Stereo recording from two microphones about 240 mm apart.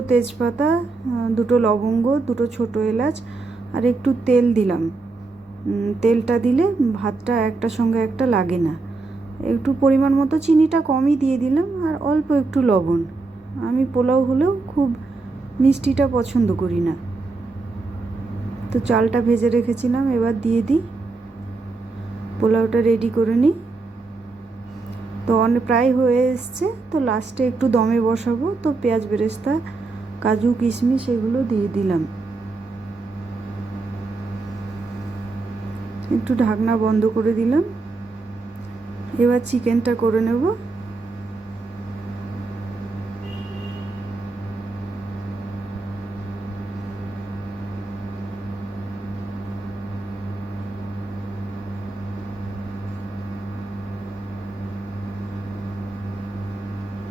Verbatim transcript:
তেজপাতা, দুটো লবঙ্গ, দুটো ছোটো এলাচ আর একটু তেল দিলাম। তেলটা দিলে ভাতটা একটার সঙ্গে একটা লাগে না। একটু পরিমাণ মতো চিনিটা কমই দিয়ে দিলাম আর অল্প একটু লবণ। আমি পোলাও হলেও খুব মিষ্টিটা পছন্দ করি না। তো চালটা ভেজে রেখেছিলাম, এবার দিয়ে দিই। পোলাওটা রেডি করে নিই। তো অনেক প্রায় হয়ে এসছে, তো লাস্টে একটু দমে বসাবো। তো পেঁয়াজ বেরেস্তা, কাজু কিশমিশ এগুলো দিয়ে দিলাম। একটু ঢাকনা বন্ধ করে দিলাম। এবার চিকেনটা করে নেব।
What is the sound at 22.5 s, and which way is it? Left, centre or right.
Speech, centre.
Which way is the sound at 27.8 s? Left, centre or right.
Centre.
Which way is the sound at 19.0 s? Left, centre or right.
Centre.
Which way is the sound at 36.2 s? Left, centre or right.
Centre.